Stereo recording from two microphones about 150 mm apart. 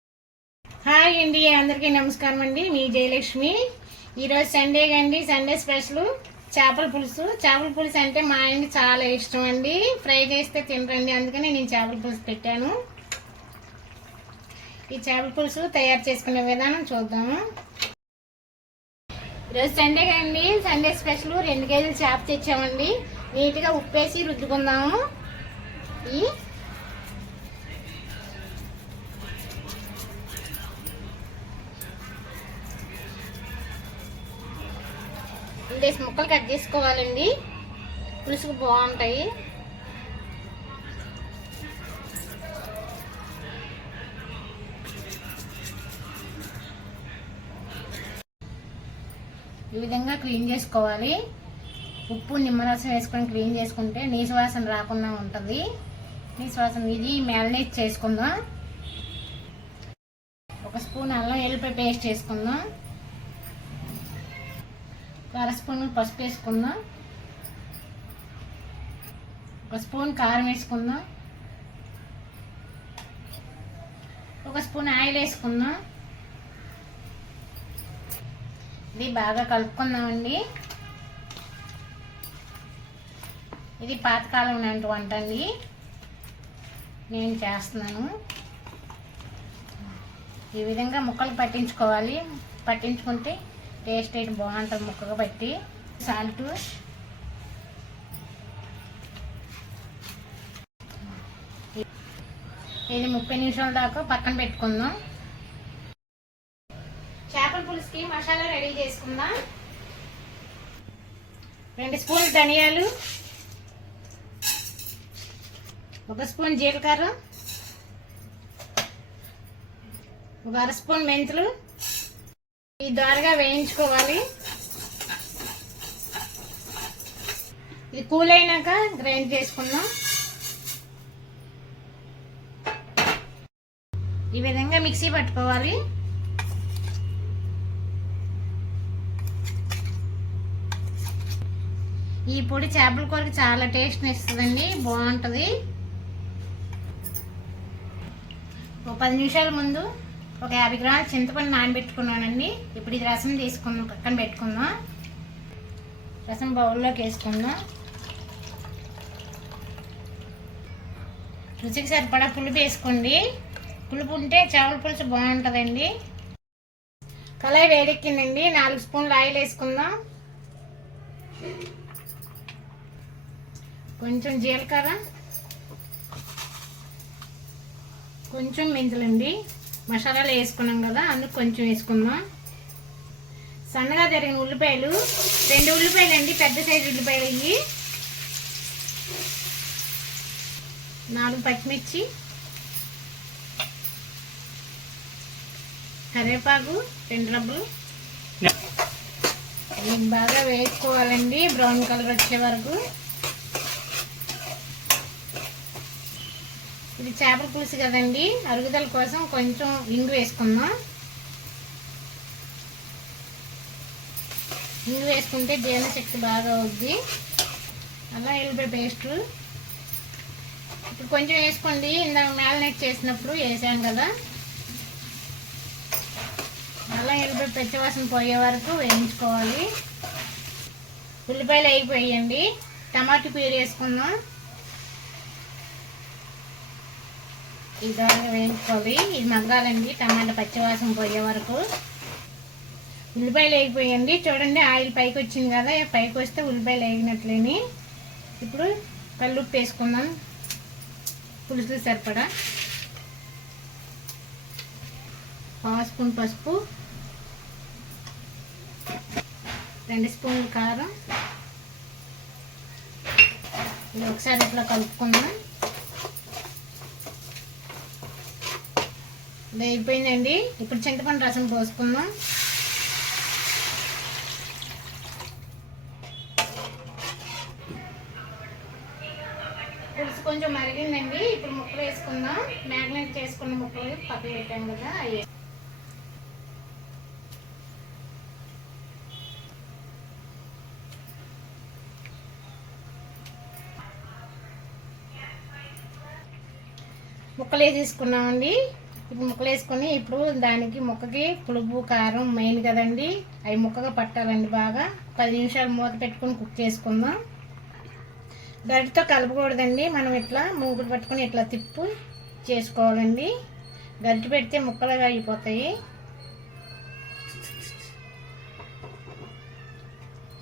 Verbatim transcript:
Hi అండి, అందరికీ నమస్కారం అండి. మీ జయలక్ష్మి. ఈరోజు సండే అండి, సండే స్పెషల్ చేపల పులుసు. చేపల పులుసు అంటే మా ఆయనకి చాలా ఇష్టం అండి. ఫ్రై చేస్తే తినరండి, అందుకని నేను చేపల పులుసు పెట్టాను. ఈ చేపల పులుసు తయారు చేసుకునే విధానం చూద్దాము. ఈరోజు సండే అండి, సండే స్పెషల్ రెండు కేజీలు చేప తెచ్చామండి. నీట్గా ఉప్పేసి రుద్దుకుందాము. ఈ ఉండేసి ముక్కలు కట్ చేసుకోవాలండి, పులుసుకు బాగుంటాయి. ఈ విధంగా క్లీన్ చేసుకోవాలి. ఉప్పు నిమ్మరసం వేసుకొని క్లీన్ చేసుకుంటే నీసు వాసన రాకుండా ఉంటుంది. నీసు వాసన ఇది మ్యారినేట్ చేసుకుందాం. ఒక స్పూన్ అల్లం వెల్లుల్లిపాయ పేస్ట్ వేసుకుందాం. అర స్పూన్ పసుపు వేసుకుందాం. ఒక స్పూన్ కారం వేసుకుందాం. ఒక స్పూన్ ఆయిల్ వేసుకుందాం. ఇది బాగా కలుపుకుందామండి. ఇది పాతకాలం నాటి వంట అండి, నేను చేస్తున్నాను. ఈ విధంగా ముక్కలు పట్టించుకోవాలి. పట్టించుకుంటే టేస్ట్ అయితే బాగుంటుంది. ముక్కగా పట్టి సాల్ట్, ఇది ముప్పై నిమిషాల దాకా పక్కన పెట్టుకుందాం. చేపల పులుసుకి మసాలా రెడీ చేసుకుందాం. రెండు స్పూన్లు ధనియాలు, ఒక స్పూన్ జీలకర్ర, ఒక అర స్పూన్ మెంతులు. ఈ దోరగా వేయించుకోవాలి. ఇది కూల్ అయినాక గ్రైండ్ చేసుకుందాం. ఈ విధంగా మిక్సీ పట్టుకోవాలి. ఈ పొడి చేపల కూరకి చాలా టేస్ట్ ఇస్తుందండి, బాగుంటుంది. ఒక పది నిమిషాల ముందు ఒక యాభై గ్రాముల చింతపండు నానబెట్టుకున్నానండి. ఇప్పుడు ఇది రసం తీసుకుందాం, పక్కన పెట్టుకుందాం. రసం బౌల్లోకి వేసుకుందాం. రుచికి సరిపడా పులుపు వేసుకోండి. పులుపు ఉంటే చేపల పులుసు బాగుంటుందండి. కళాయి వేడెక్కిందండి, నాలుగు స్పూన్లు ఆయిల్ వేసుకుందాం. కొంచెం జీలకర్ర, కొంచెం మెంతులండి. మసాలాలు వేసుకున్నాం కదా, అందుకు కొంచెం వేసుకుందాం. సన్నగా తరిగిన ఉల్లిపాయలు, రెండు ఉల్లిపాయలు అండి, పెద్ద సైజు ఉల్లిపాయలు ఇవి. నాలుగు పచ్చిమిర్చి, కరివేపాకు రెండు రబ్బలు. బాగా వేసుకోవాలండి బ్రౌన్ కలర్ వచ్చే వరకు. ఇది చేపల పులుసు కదండి, అరుగుదల కోసం కొంచెం ఇంగు వేసుకుందాం. ఇంగు వేసుకుంటే జీర్ణశక్తి బాగా అవుద్ది. అలా ఎల్లిపాయ పేస్టు ఇప్పుడు కొంచెం వేసుకోండి, ఇందాక మ్యారినేట్ చేసినప్పుడు వేసాం కదా. అలా ఎల్లిపాయ పచ్చివాసన పోయే వరకు వేయించుకోవాలి. ఉల్లిపాయలు అయిపోయాయండి, టమాటా ప్యూరీ వేసుకుందాం. ఇది బాగా వేయించుకోవాలి, ఇది మగ్గాలండి టమాటా పచ్చివాసన పోయే వరకు. ఉల్లిపాయలు వేగిపోయండి, చూడండి ఆయిల్ పైకి వచ్చింది కదా, పైకి వస్తే ఉల్లిపాయలు వేగినట్లేని. ఇప్పుడు కల్లుప్పు వేసుకుందాం పులుసు సరిపడా. పావు స్పూన్ పసుపు, రెండు స్పూన్లు కారం. ఇది ఒకసారి ఇట్లా కలుపుకుందాం. వేగిపోయిందండి, ఇప్పుడు చింతపండు రసం పోసుకుందాం. పులుసు కొంచెం మరిగిందండి, ఇప్పుడు ముక్కలు వేసుకుందాం. మ్యాగ్నేట్ చేసుకున్న ముక్కలు పక్కన పెట్టాం కదా అవి. ముక్కలు వేసేసుకున్నామండి. ఇప్పుడు ముక్కలు వేసుకొని ఇప్పుడు దానికి ముక్కకి పులుపు కారం మెయిన్ కదండి, అవి ముక్కగా పట్టాలండి బాగా. పది నిమిషాలు మూత పెట్టుకొని కుక్ చేసుకుందాం. గరిటతో కలపకూడదండి, మనం ఇట్లా మూకుడు పట్టుకొని ఇట్లా తిప్పు చేసుకోవాలండి. గరిట పెడితే ముక్కలుగా అయిపోతాయి.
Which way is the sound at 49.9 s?
15° left (ahead or behind).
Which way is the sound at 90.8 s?
15° left (ahead or behind).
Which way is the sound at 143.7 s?
25° left (ahead or behind).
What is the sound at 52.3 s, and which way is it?
A woman's voice, 15° left (ahead or behind).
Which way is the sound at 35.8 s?
30° right (ahead or behind).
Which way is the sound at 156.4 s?
90° left.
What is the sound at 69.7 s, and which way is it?
A woman's voice, 35° left (ahead or behind).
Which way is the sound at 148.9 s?
20° right (ahead or behind).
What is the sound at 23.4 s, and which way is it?
A woman's voice, 25° right (ahead or behind).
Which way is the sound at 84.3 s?
15° left (ahead or behind).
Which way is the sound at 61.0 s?
30° left (ahead or behind).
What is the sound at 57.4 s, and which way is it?
A woman's voice, 15° left (ahead or behind).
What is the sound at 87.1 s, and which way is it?
A woman's voice, 15° left (ahead or behind).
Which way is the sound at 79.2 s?
15° left (ahead or behind).